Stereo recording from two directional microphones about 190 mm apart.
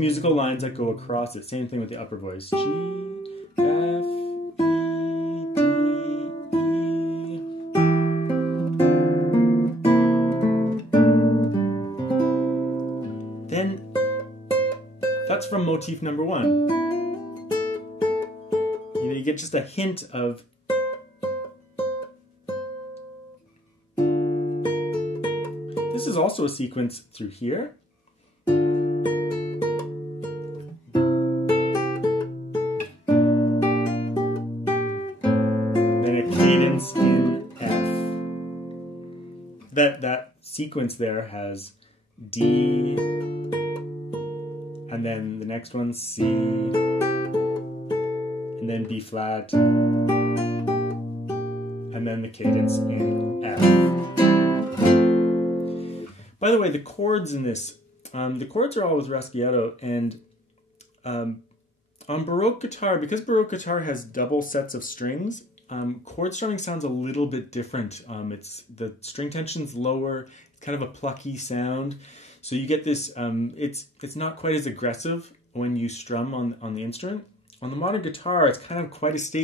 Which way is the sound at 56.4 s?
35° left (ahead or behind).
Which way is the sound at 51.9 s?
30° left (ahead or behind).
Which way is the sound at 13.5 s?
35° left (ahead or behind).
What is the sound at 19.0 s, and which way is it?
Speech, 45° left (ahead or behind).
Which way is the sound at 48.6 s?
30° left (ahead or behind).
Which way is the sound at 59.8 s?
35° left (ahead or behind).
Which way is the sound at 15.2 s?
35° left (ahead or behind).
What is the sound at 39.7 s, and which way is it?
Speech, 40° left (ahead or behind).